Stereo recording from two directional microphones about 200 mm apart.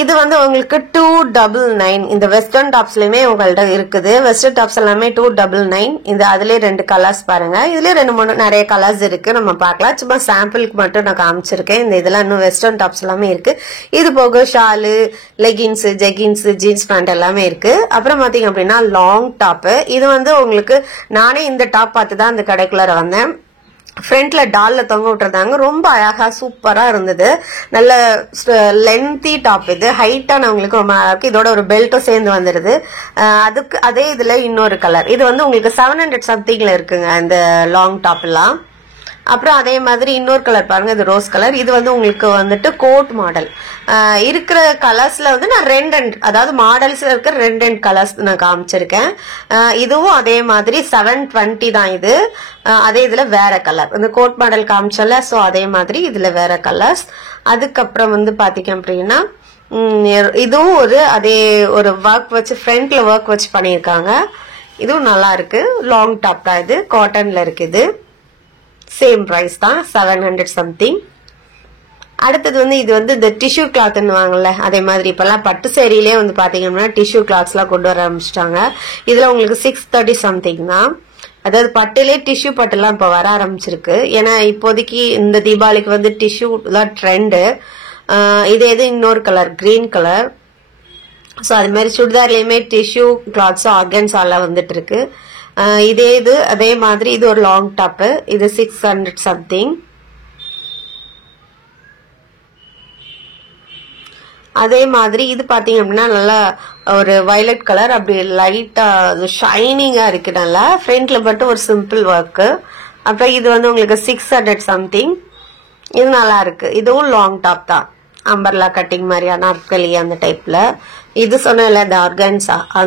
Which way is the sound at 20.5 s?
15° right (ahead or behind).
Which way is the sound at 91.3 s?
20° right (ahead or behind).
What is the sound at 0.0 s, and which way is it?
Speech, 20° right (ahead or behind).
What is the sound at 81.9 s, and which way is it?
Speech, 25° right (ahead or behind).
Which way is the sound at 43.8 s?
20° right (ahead or behind).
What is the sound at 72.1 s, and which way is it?
A woman's voice, 20° right (ahead or behind).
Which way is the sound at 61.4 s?
20° right (ahead or behind).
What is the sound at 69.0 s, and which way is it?
A woman's voice, 20° right (ahead or behind).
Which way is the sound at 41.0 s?
15° right (ahead or behind).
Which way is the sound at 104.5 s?
20° right (ahead or behind).